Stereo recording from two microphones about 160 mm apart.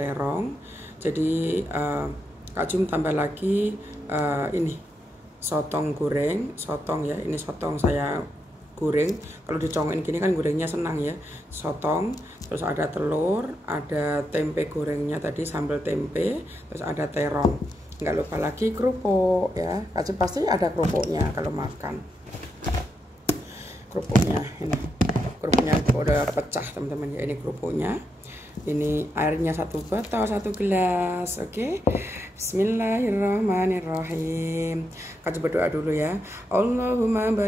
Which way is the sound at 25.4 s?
15° right (ahead or behind).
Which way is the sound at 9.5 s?
15° right (ahead or behind).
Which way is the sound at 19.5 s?
20° right (ahead or behind).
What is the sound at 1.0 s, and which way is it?
Speech, 15° right (ahead or behind).